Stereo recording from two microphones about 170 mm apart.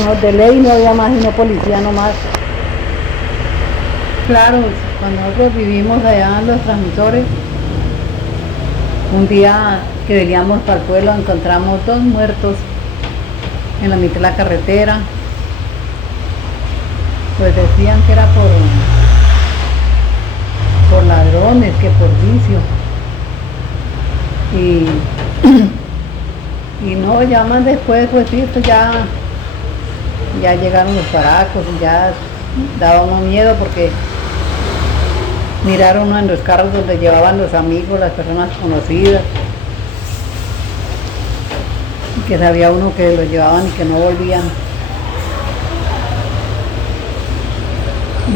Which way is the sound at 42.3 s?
75° left (ahead or behind).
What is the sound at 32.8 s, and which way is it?
Speech, 65° left (ahead or behind).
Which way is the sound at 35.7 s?
70° left (ahead or behind).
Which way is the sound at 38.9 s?
90° left.